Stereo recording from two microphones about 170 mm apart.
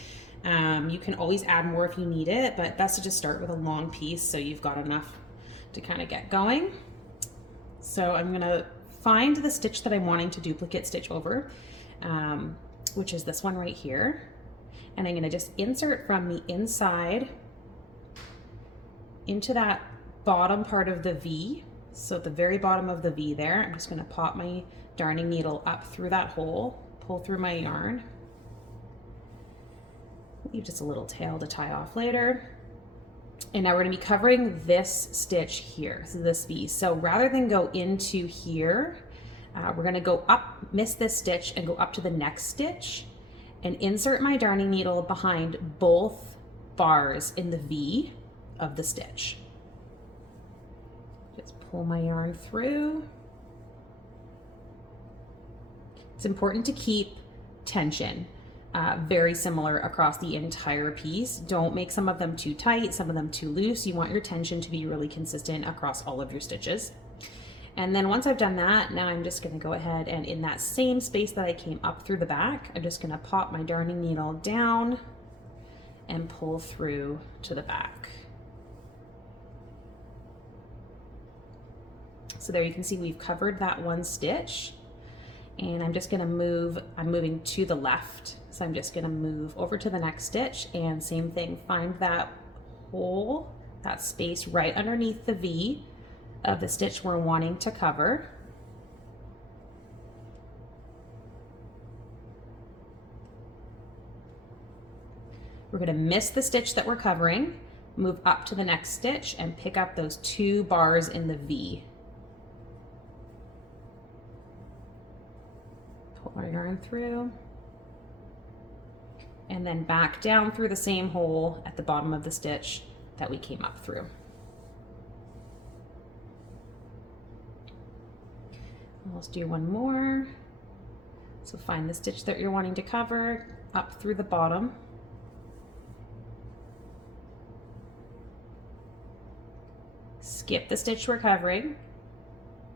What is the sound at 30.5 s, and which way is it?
A woman's voice, 40° left (ahead or behind).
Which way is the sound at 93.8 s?
35° left (ahead or behind).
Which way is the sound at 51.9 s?
30° left (ahead or behind).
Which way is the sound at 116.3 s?
30° left (ahead or behind).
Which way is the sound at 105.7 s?
35° left (ahead or behind).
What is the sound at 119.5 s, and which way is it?
A woman's voice, 35° left (ahead or behind).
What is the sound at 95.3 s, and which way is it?
A woman's voice, 35° left (ahead or behind).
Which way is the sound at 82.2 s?
35° left (ahead or behind).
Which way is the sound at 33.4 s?
35° left (ahead or behind).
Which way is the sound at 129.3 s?
35° left (ahead or behind).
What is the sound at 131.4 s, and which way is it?
A woman's voice, 35° left (ahead or behind).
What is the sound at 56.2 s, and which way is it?
A woman's voice, 30° left (ahead or behind).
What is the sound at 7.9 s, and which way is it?
A woman's voice, 35° left (ahead or behind).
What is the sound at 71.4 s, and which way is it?
A woman's voice, 35° left (ahead or behind).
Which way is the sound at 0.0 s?
40° left (ahead or behind).